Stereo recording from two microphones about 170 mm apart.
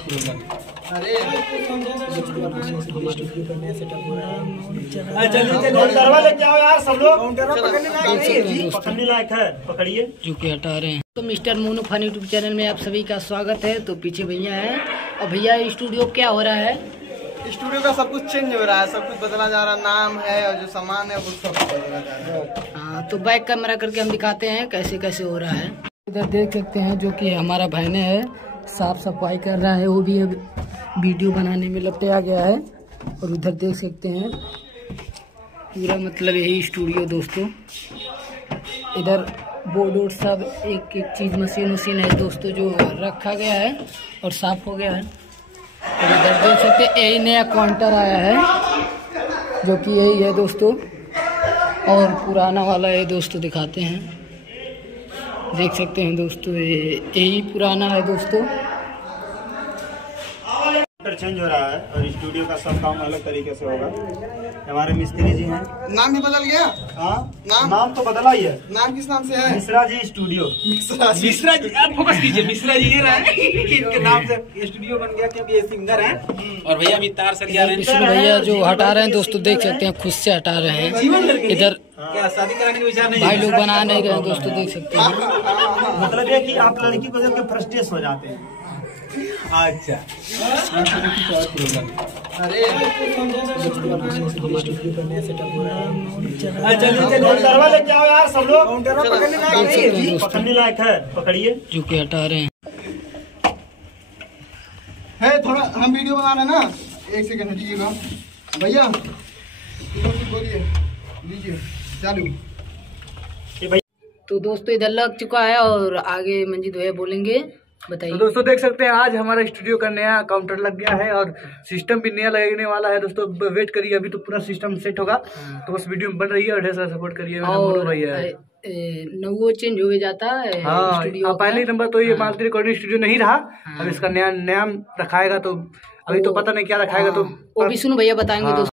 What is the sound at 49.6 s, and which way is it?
Speech, 15° right (ahead or behind).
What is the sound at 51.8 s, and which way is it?
A man's voice, 20° right (ahead or behind).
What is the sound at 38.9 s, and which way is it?
Speech, 15° right (ahead or behind).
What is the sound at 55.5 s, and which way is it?
Speech, 15° right (ahead or behind).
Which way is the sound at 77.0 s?
15° right (ahead or behind).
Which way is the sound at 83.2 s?
10° right (ahead or behind).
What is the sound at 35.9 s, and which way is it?
Speech, 25° right (ahead or behind).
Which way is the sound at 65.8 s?
85° right.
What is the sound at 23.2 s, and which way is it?
Speech, 10° right (ahead or behind).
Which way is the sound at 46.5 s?
Centre (ahead or behind).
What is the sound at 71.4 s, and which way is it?
A man's voice, 10° right (ahead or behind).